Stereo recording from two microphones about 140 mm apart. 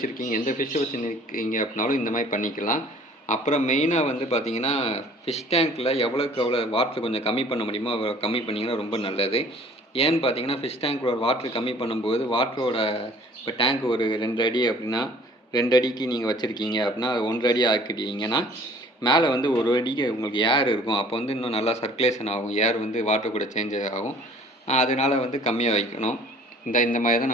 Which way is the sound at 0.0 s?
75° left (ahead or behind).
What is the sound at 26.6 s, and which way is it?
Speech, 75° left (ahead or behind).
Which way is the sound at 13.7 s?
35° left (ahead or behind).